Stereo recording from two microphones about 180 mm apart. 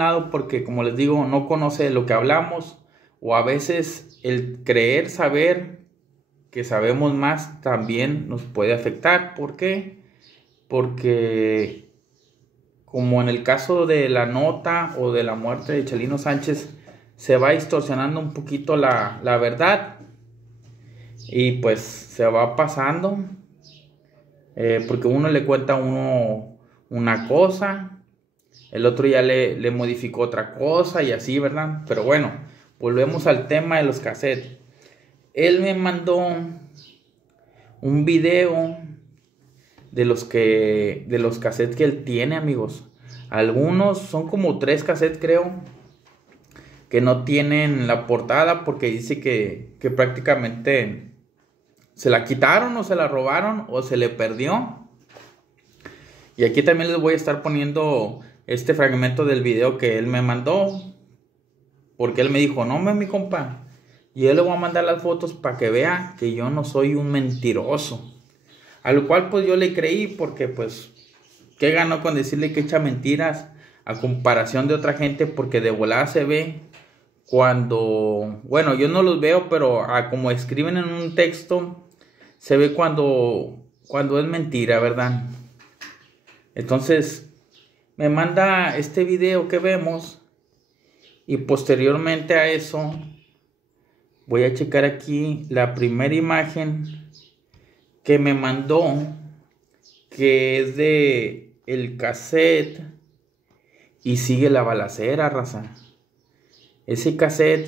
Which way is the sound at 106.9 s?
Centre (ahead or behind).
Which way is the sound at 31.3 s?
15° right (ahead or behind).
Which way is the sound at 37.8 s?
Centre (ahead or behind).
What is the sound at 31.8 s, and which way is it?
Speech, 5° right (ahead or behind).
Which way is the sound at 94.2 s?
Centre (ahead or behind).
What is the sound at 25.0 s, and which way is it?
Speech, centre (ahead or behind).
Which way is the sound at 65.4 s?
5° right (ahead or behind).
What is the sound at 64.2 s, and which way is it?
Speech, 5° right (ahead or behind).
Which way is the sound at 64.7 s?
15° right (ahead or behind).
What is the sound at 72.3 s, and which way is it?
Speech, 15° right (ahead or behind).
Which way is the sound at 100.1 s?
Centre (ahead or behind).